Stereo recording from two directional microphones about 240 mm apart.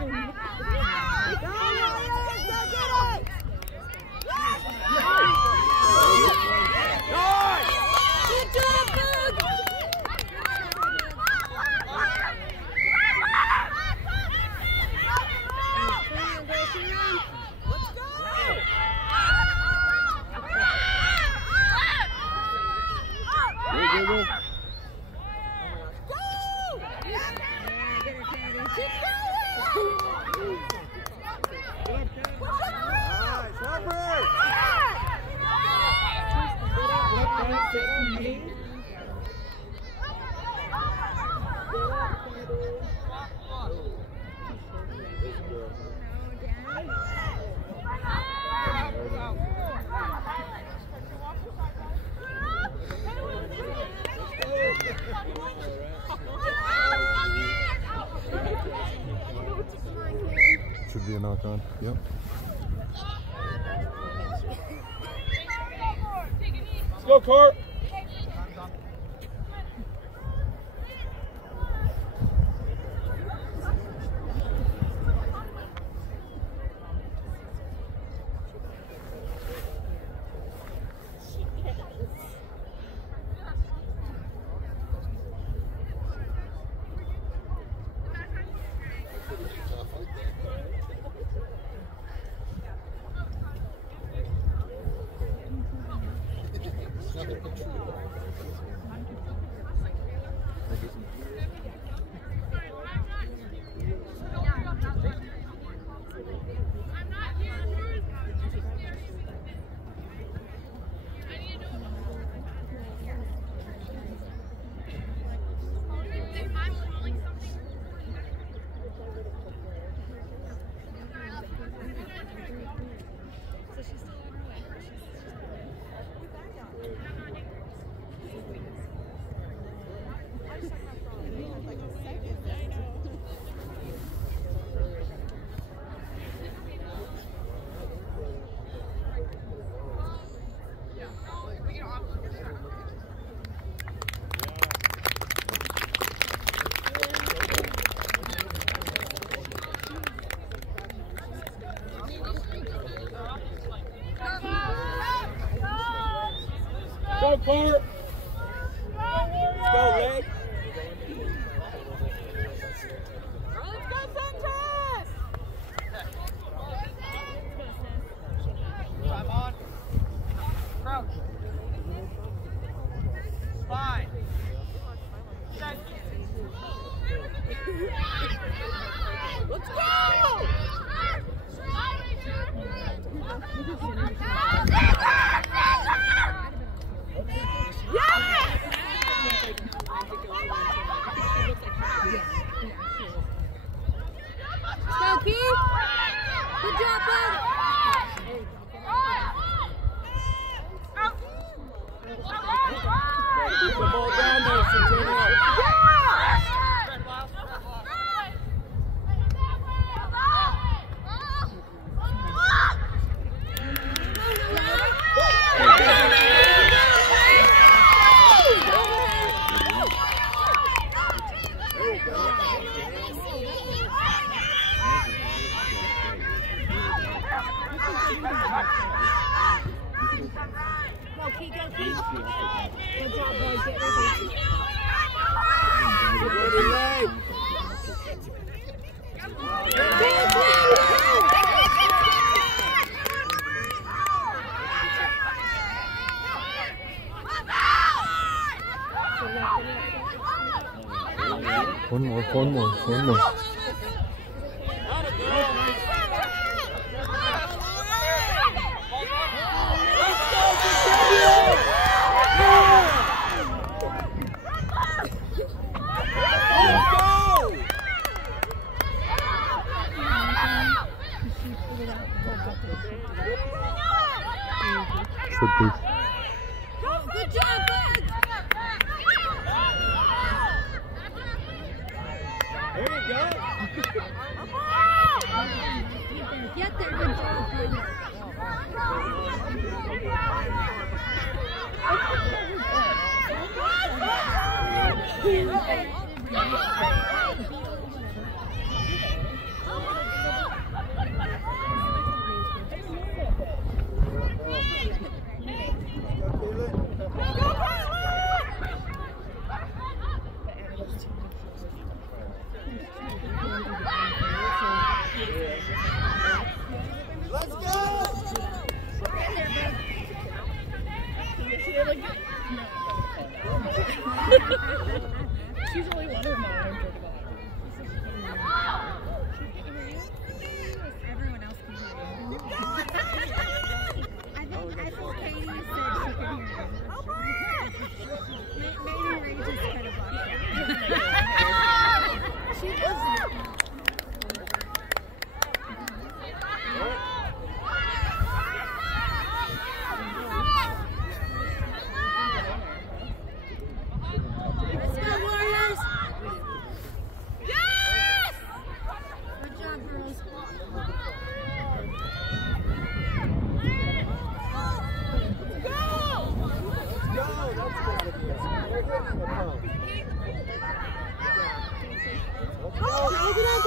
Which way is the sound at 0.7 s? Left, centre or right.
Centre.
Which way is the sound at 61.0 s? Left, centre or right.
Right.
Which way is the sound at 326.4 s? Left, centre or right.
Centre.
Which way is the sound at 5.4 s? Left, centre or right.
Left.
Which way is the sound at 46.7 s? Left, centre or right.
Centre.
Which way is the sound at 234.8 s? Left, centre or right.
Centre.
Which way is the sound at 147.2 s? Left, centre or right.
Right.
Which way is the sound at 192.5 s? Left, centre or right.
Centre.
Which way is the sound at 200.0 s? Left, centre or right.
Left.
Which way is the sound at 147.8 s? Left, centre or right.
Right.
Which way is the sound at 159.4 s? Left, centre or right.
Right.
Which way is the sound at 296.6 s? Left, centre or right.
Centre.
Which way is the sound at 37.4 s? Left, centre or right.
Centre.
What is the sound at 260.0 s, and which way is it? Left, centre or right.
Run, centre.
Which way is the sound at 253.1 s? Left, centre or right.
Right.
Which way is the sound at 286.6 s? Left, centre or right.
Right.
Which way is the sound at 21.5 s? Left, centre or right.
Centre.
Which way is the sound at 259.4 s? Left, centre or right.
Centre.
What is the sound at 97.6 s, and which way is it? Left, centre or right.
Speech, right.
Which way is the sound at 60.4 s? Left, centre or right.
Centre.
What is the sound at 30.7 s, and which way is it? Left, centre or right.
Run, centre.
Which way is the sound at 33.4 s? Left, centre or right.
Centre.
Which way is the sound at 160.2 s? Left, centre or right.
Left.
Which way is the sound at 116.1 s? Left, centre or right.
Centre.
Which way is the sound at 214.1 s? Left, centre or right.
Right.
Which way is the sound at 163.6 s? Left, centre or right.
Centre.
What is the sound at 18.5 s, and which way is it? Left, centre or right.
Run, left.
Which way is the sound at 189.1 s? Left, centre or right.
Left.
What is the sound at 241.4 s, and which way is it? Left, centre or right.
Run, left.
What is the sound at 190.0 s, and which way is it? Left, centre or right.
Speech, left.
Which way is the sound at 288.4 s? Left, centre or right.
Centre.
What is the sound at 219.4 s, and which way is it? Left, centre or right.
Run, left.